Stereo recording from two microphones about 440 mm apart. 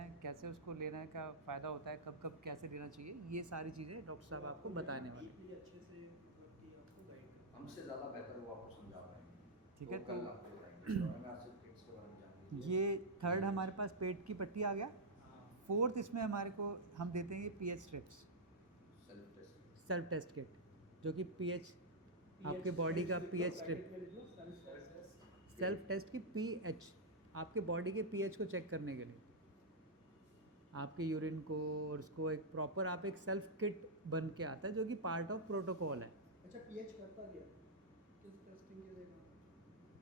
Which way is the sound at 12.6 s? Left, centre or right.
Right.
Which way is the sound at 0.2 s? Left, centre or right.
Right.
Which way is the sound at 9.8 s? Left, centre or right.
Right.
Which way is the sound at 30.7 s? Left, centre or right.
Right.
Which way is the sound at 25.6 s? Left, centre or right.
Right.